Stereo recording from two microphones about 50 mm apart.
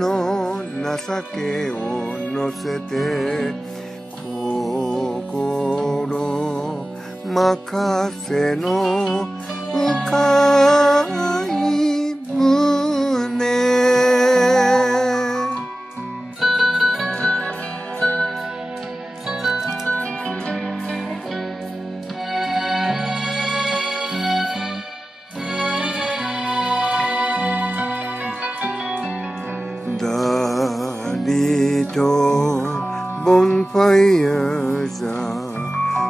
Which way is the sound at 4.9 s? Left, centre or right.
Centre.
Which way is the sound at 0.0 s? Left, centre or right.
Centre.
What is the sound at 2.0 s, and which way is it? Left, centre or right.
Music, left.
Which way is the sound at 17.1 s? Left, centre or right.
Left.